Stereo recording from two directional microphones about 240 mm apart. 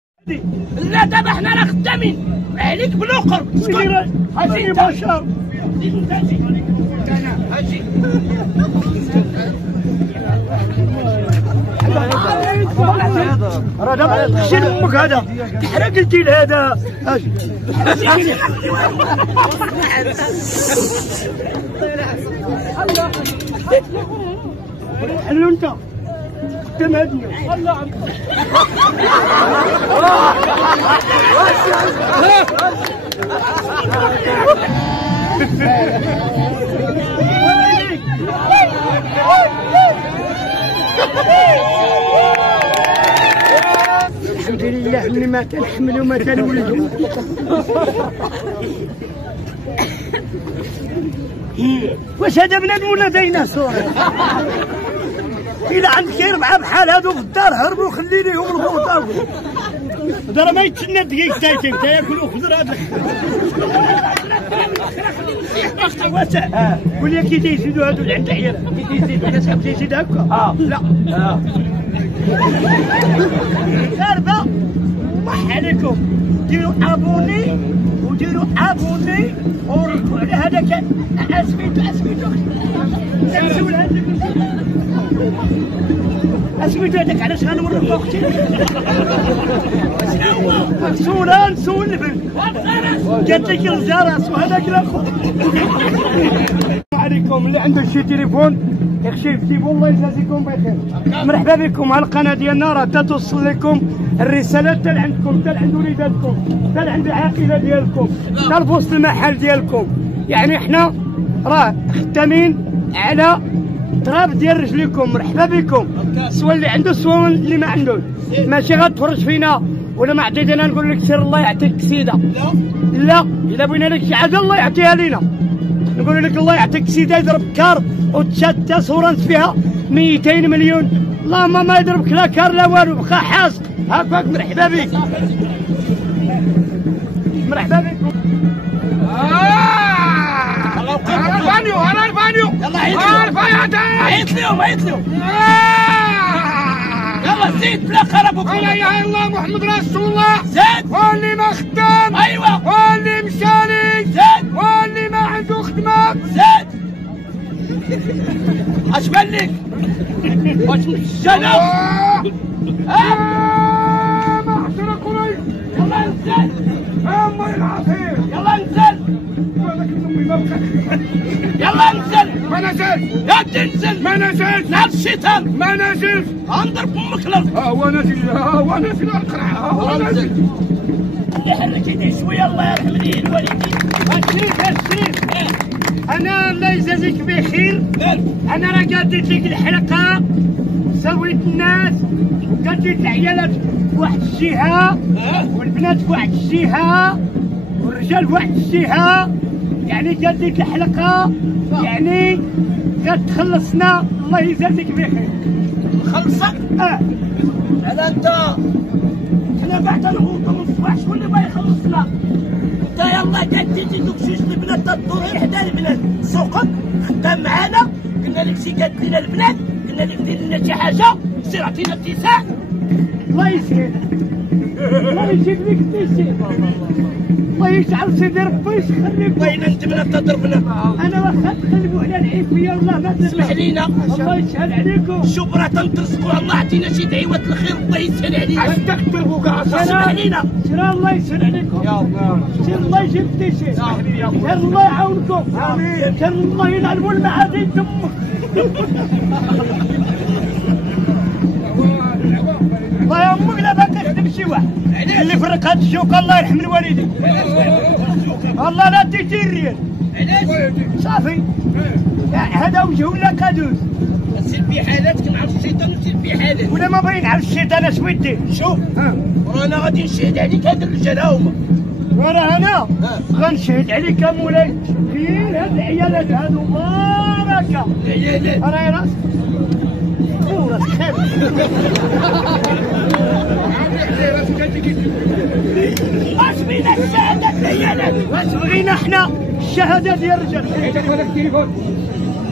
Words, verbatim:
لا دابا حنا راه خدامين عليك بالوقر. هاجي باشا هاجي هاجي راه دابا تخشي لامك هذا تحرق الكيل هذا. اجي حلو انت قدام هادنا. الله الحمد لله مني ما تنحمل وما تنولد. واش هذا بنادم ولا ديناصور؟ إلا عندك أربعة بحال هادو في الدار هربوا خلي ليهم الفوطة. هذا راه ما يتسنى دقيقتين تا ياكلوا خضر هذا. قول لي كي تيزيدوا هادو اللي عند العيال كي تيزيد حنا صاحب تيزيد هكا. اه لا اه شاربة صح عليكم ديروا ابوني وديروا ابوني وركبوا على هذاك اسميتو اسميتو نسول هذاك اسميتو هذاك علاش غنمر فوق اختي. شنو هو؟ نسولها نسول البنت قالت لك الجرس وهذاك الاخر. عليكم اللي عنده شي تليفون يخشي يكتبوا الله يجازيكم بخير. مرحبا بكم على القناه ديالنا راه توصل لكم الرسالات حتى لعندكم حتى لعند وليداتكم حتى لعند العائله ديالكم حتى في وسط المحل ديالكم. يعني حنا راه خدامين على تراب ديال رجليكم. مرحبا بكم سواء اللي عنده سواء اللي ما عندوش. ماشي غتفرج فينا ولا ما عطيتينا نقول لك سير الله يعطيك سيده. لا الا بغينا لك شي حاجه الله يعطيها لينا نقول لك الله يعطيك سيده يضرب كار وتشاد صورة فيها مئتين مليون. اللهم ما يضربك لا كار لا والو بقى حاس هكاك. مرحبا بك مرحبا بكم. على البانيو على البانيو يلا عيط لهم عيط لهم عيط لهم يلا زيد بلا خرب. لا اله الا الله محمد رسول الله. زيد واللي ما خدام ايوه واللي مشاني زيد واللي ما عنده خدمه زيد. اش بان لك؟ واش مشانا؟ اه معشر قريش يلا نزل. امي العظيم يلا نزل. يلا نزل. ما نزلت. لا تنزل. ما نزلت. نار الشيطان. ما نزلت. غنضرب امك الارض. ها هو نازل ها هو نازل القرع ها هو نازل. اللي حرك يديه شويه الله يرحم لي الوالدين. الشريف الشريف انا الله يجازيك بخير. انا راه قاديت لك الحلقه وسويت الناس وقاديت العيالات في واحد الجهه والبنات في واحد الجهه والرجال في واحد الجهه. يعني قاديت الحلقه يعني غتخلصنا الله يجازيك بخير. خلصك؟ اه على انت حنا بعد نهوضوا من الصباح شكون اللي باغي يخلصنا؟ انت يلا قاديتي دوك جوج البنات تدوري حدا البنات سوقك خدام معانا قلنا لك شي قالت لنا البنات قلنا لك دير لنا شي حاجه سير عطينا اتساع. الله يسهل الله يجيب لك التيسير الله يجعل سيدي ربي يسخر لك. باينه انت بنات تضربنا. انا واخا تقلبوا على العيفيه والله ما تسمح لينا. الله يسهل عليكم. شوف راه تنترزقوا الله عطينا شي دعوات الخير الله يسهل علينا. عندك تربوا كاع سمح لينا. سير الله يسهل عليكم. يا الله سير الله يجيب التيسير. سير الله يعاونكم. امين. سير الله ينعلموا المعادن تمك. الله يا امك لا باقي تخدم شي واحد اللي فرق هاد الجوكه الله يرحم الوالدين. والله لا ديتي الريال علاش صافي هذا وجه ولا كادوس. سير في حالاتك مع الشيطان وسير في حالاتك ولا ما باين على الشيطان اش ودير. شوف رانا غادي نشهد عليك هاد الرجال هاهما وراه انا غنشهد عليك مولاي. فين هاد العيالات هادو بركه العيالات راهي راسك راسك خير. واش بغينا الشهادات العيالات؟ واش بغينا حنا الشهاده ديال الرجال؟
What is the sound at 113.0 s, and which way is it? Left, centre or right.
A man's voice, centre.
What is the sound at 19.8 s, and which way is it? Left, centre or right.
Speech, left.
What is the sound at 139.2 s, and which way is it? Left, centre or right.
Baby cry, centre.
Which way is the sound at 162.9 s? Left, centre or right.
Centre.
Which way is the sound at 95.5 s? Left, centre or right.
Left.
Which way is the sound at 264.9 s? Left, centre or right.
Left.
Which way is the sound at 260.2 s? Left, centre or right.
Left.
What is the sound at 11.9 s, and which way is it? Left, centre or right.
Music, centre.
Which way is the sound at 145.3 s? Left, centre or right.
Centre.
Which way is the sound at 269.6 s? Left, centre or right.
Centre.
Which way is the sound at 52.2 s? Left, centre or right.
Centre.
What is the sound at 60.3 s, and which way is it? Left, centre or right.
A man's voice, left.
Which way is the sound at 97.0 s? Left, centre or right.
Left.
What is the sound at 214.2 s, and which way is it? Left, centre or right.
Speech, centre.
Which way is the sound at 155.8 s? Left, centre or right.
Centre.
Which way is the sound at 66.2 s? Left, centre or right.
Centre.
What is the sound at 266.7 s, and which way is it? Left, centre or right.
Speech, centre.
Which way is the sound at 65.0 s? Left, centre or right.
Left.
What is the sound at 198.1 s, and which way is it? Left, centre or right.
Speech, centre.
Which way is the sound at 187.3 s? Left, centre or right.
Centre.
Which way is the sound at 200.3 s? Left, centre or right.
Centre.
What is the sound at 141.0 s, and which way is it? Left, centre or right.
Vehicle, centre.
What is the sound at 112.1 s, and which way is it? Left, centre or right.
Speech, centre.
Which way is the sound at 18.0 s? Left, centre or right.
Centre.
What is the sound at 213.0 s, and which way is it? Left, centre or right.
Music, centre.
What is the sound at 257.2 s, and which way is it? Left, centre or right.
Speech, left.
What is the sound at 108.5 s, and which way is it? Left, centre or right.
Speech, centre.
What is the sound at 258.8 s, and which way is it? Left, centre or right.
Speech, centre.